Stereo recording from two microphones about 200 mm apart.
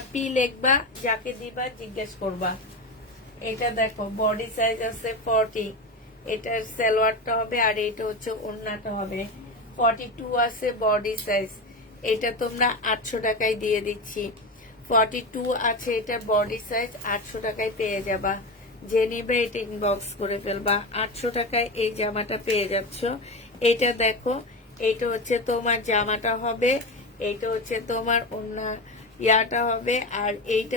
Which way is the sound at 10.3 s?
45° left (ahead or behind).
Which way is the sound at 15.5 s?
40° left (ahead or behind).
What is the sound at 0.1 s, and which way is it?
Speech, 35° left (ahead or behind).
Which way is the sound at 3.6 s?
40° left (ahead or behind).